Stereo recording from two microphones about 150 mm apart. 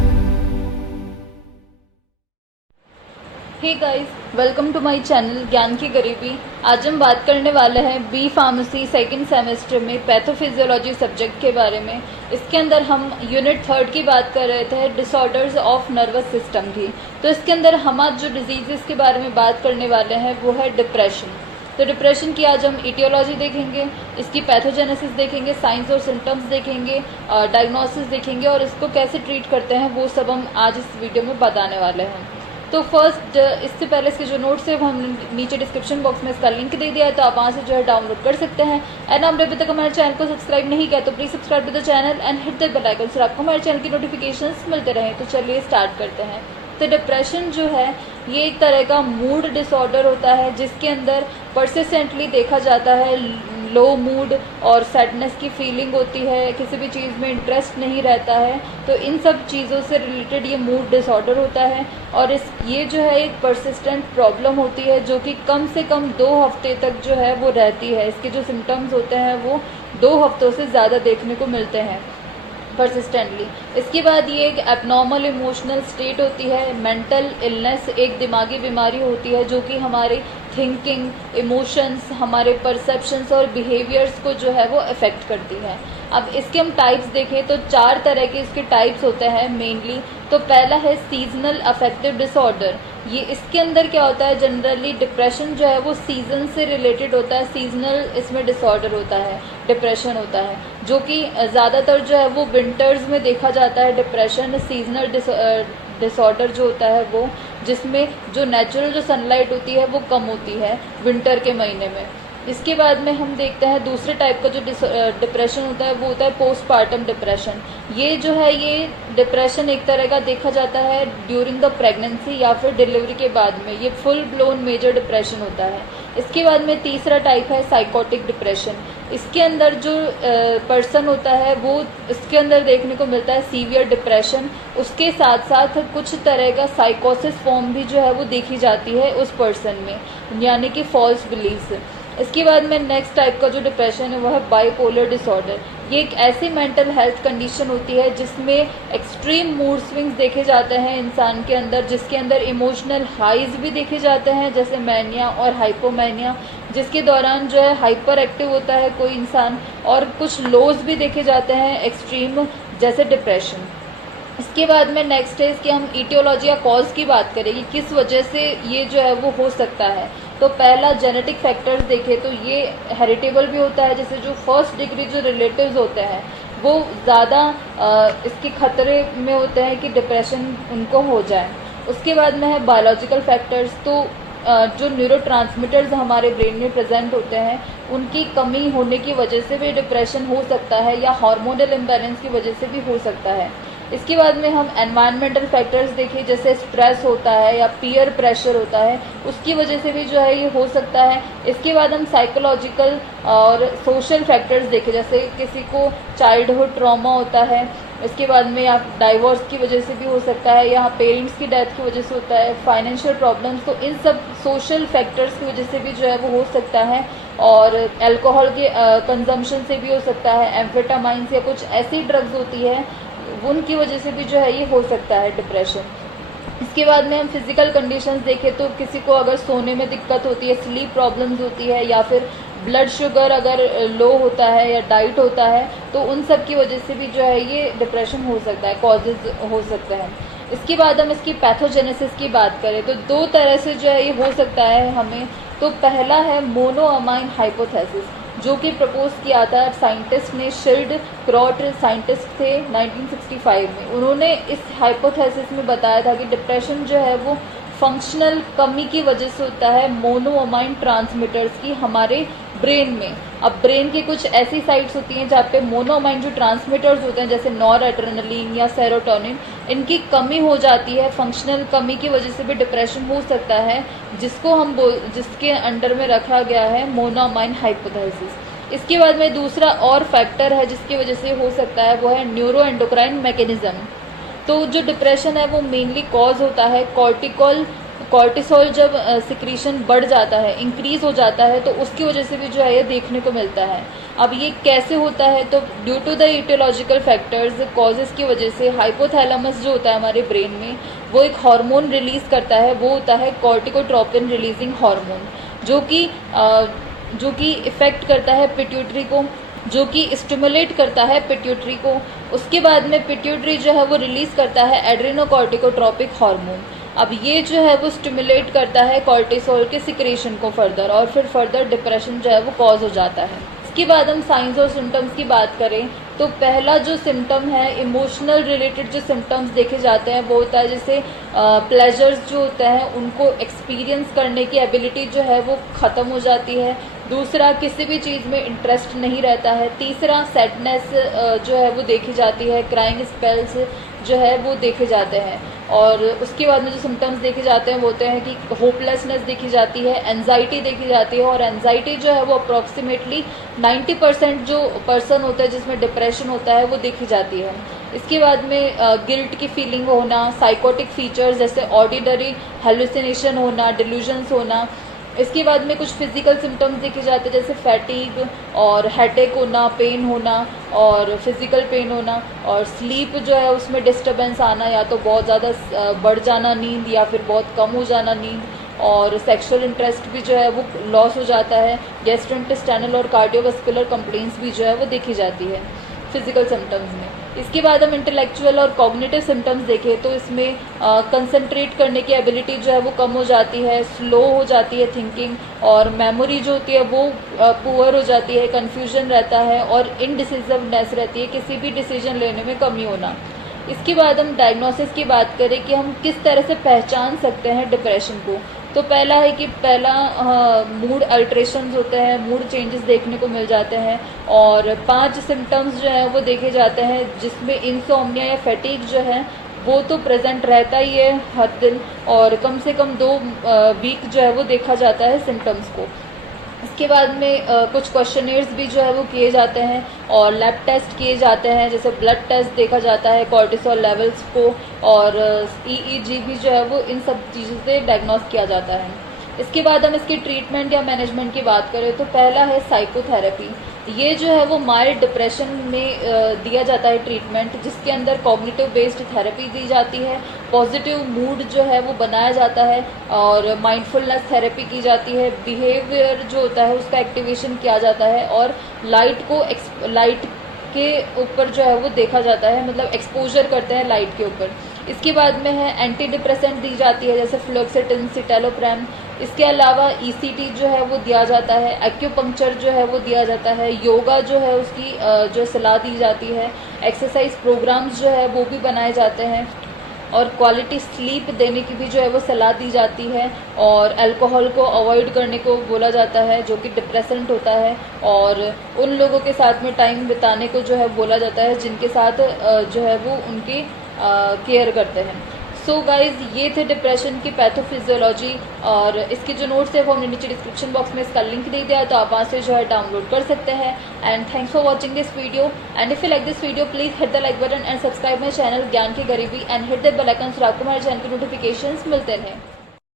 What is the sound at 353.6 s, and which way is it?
A woman's voice, 40° right (ahead or behind).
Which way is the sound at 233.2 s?
35° right (ahead or behind).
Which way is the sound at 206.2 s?
35° right (ahead or behind).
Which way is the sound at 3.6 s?
35° right (ahead or behind).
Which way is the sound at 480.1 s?
40° right (ahead or behind).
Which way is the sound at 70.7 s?
35° right (ahead or behind).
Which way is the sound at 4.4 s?
25° right (ahead or behind).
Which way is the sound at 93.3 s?
35° right (ahead or behind).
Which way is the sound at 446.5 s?
35° right (ahead or behind).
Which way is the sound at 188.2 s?
30° right (ahead or behind).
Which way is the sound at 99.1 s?
40° right (ahead or behind).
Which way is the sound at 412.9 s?
35° right (ahead or behind).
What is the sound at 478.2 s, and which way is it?
Speech, 40° right (ahead or behind).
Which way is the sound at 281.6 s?
45° right (ahead or behind).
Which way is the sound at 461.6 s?
35° right (ahead or behind).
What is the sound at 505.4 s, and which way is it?
A woman's voice, 35° right (ahead or behind).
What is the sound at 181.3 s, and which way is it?
A woman's voice, 35° right (ahead or behind).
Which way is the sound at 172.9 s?
30° right (ahead or behind).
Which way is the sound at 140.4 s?
40° right (ahead or behind).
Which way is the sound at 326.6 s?
35° right (ahead or behind).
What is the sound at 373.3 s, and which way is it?
A woman's voice, 35° right (ahead or behind).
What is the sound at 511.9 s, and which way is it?
A woman's voice, 35° right (ahead or behind).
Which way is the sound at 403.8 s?
35° right (ahead or behind).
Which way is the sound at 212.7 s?
30° right (ahead or behind).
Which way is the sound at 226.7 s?
35° right (ahead or behind).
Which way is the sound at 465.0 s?
40° right (ahead or behind).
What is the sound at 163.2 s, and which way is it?
Speech, 35° right (ahead or behind).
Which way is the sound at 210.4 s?
35° right (ahead or behind).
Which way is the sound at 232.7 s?
35° right (ahead or behind).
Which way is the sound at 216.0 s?
30° right (ahead or behind).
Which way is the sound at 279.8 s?
35° right (ahead or behind).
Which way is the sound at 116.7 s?
35° right (ahead or behind).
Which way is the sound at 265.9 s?
40° right (ahead or behind).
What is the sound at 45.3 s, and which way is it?
A woman's voice, 35° right (ahead or behind).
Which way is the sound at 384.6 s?
40° right (ahead or behind).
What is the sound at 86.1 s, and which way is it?
A woman's voice, 40° right (ahead or behind).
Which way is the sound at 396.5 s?
35° right (ahead or behind).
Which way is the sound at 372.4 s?
40° right (ahead or behind).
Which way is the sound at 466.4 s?
35° right (ahead or behind).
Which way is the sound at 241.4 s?
35° right (ahead or behind).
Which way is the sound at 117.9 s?
35° right (ahead or behind).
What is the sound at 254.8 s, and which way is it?
A woman's voice, 35° right (ahead or behind).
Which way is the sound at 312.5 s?
40° right (ahead or behind).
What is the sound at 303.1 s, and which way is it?
A woman's voice, 40° right (ahead or behind).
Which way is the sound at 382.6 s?
40° right (ahead or behind).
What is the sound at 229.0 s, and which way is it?
A woman's voice, 30° right (ahead or behind).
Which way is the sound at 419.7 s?
35° right (ahead or behind).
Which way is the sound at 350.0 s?
40° right (ahead or behind).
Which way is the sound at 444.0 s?
40° right (ahead or behind).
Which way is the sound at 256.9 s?
35° right (ahead or behind).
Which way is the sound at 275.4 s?
40° right (ahead or behind).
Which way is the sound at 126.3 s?
35° right (ahead or behind).